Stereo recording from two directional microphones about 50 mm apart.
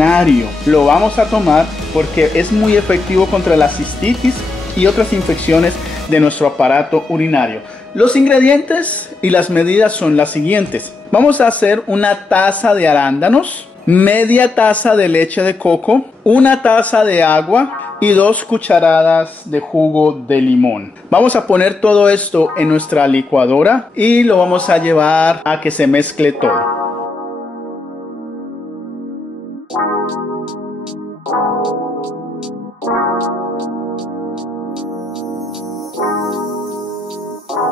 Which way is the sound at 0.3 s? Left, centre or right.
Centre.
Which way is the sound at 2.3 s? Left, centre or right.
Left.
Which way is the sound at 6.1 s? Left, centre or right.
Left.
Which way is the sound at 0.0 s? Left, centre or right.
Left.